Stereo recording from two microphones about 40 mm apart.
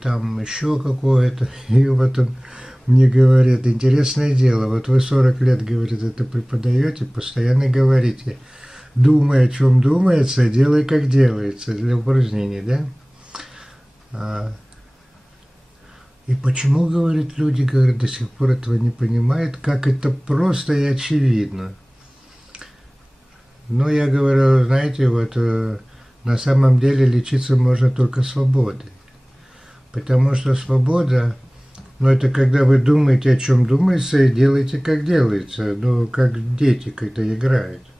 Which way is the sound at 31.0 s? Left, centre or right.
Centre.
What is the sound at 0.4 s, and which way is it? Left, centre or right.
Speech, centre.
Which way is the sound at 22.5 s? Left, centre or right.
Right.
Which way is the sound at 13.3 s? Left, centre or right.
Centre.